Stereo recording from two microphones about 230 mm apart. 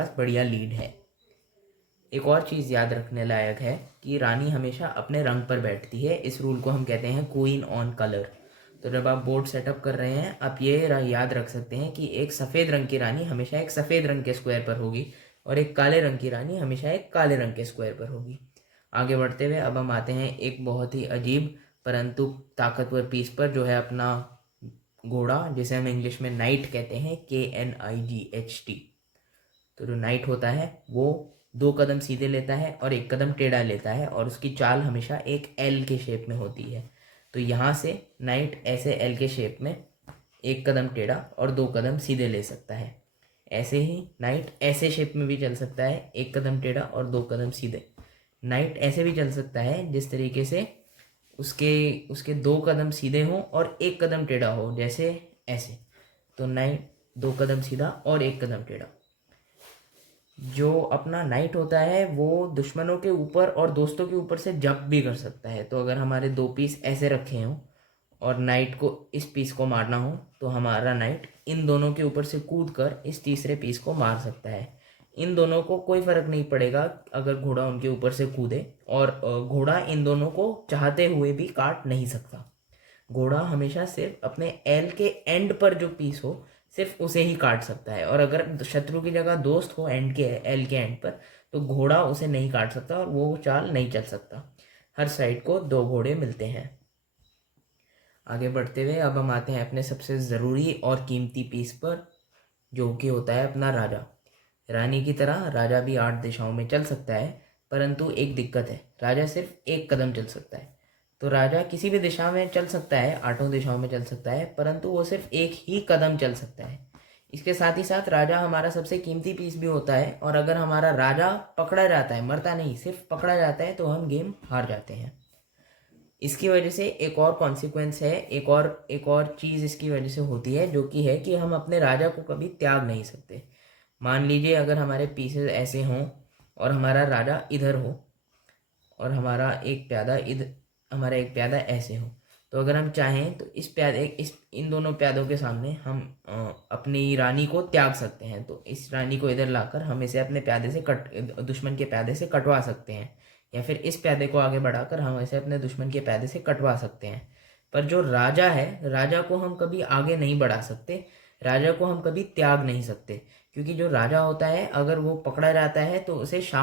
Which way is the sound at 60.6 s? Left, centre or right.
Right.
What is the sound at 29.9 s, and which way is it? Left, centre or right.
Speech, right.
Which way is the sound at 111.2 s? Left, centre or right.
Right.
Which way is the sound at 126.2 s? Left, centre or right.
Right.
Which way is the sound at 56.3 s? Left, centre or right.
Right.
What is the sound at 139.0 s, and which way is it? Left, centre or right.
Speech, right.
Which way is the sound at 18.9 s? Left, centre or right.
Right.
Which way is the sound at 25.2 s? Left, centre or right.
Right.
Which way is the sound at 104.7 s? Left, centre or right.
Right.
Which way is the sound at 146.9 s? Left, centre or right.
Right.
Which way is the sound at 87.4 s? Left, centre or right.
Right.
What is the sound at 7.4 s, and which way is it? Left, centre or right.
Speech, right.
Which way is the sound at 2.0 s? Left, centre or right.
Right.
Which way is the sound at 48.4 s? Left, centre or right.
Right.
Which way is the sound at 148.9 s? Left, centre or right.
Right.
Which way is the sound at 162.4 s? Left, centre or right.
Right.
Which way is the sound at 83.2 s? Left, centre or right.
Right.